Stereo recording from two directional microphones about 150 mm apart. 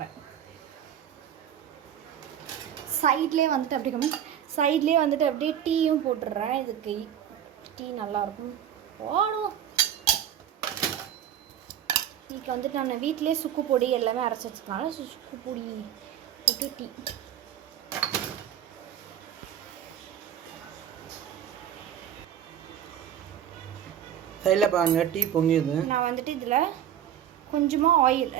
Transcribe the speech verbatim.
சைட்லேயே வந்துட்டு அப்படி கம்மி சைட்லேயே வந்துட்டு அப்படியே டீயும் போட்டுடுறேன். இதுக்கு டீ நல்லாயிருக்கும். போடும் டீக்கு வந்துட்டு நான் வீட்டிலே சுக்கு பொடி எல்லாமே அரைச்சி வச்சுக்கனால சுக்கு பொடி போட்டு டீ. சைடில் பாருங்க டீ பொங்கிடுது. நான் வந்துட்டு இதில் கொஞ்சமாக ஆயில்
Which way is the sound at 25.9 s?
55° right (ahead or behind).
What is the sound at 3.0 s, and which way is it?
A woman's voice, 55° right (ahead or behind).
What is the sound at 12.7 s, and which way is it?
A woman's voice, 50° right (ahead or behind).